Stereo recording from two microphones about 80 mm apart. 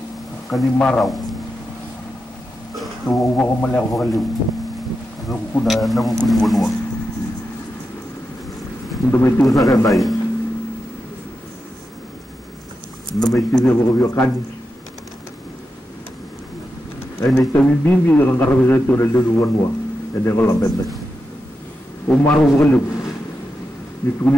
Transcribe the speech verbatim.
Kanimaraw. Tuwa ko mali ako kaliw. Ako ko na naman ko liwanwa. Ndamay sa kanday. Ndamay tiyo ko ko kani. Ay naitawi bibi orang karami sa ito na liwanwa. Hindi ko lang pwede. Umaro ko kaliw. Nito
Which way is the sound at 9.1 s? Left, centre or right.
Left.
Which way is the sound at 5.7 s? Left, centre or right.
Centre.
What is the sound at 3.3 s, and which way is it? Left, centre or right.
A man's voice, centre.